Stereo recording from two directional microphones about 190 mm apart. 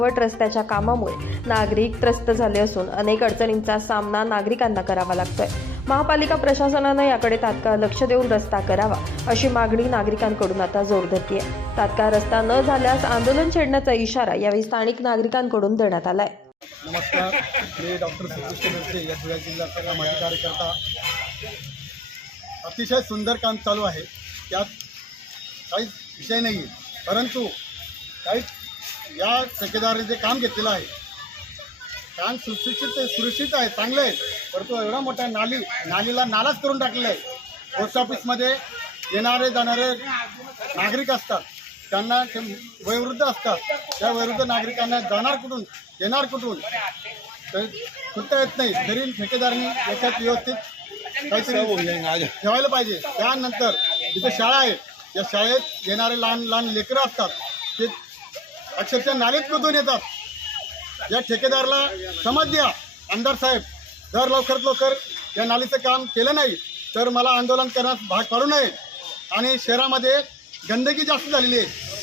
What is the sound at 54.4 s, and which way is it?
Speech, 15° right (ahead or behind).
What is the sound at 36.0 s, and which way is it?
Speech, 15° right (ahead or behind).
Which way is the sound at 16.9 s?
45° right (ahead or behind).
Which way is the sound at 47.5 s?
15° right (ahead or behind).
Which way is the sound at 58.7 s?
15° right (ahead or behind).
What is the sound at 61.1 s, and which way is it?
Speech, 15° right (ahead or behind).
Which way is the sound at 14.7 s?
25° left (ahead or behind).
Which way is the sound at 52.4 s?
15° right (ahead or behind).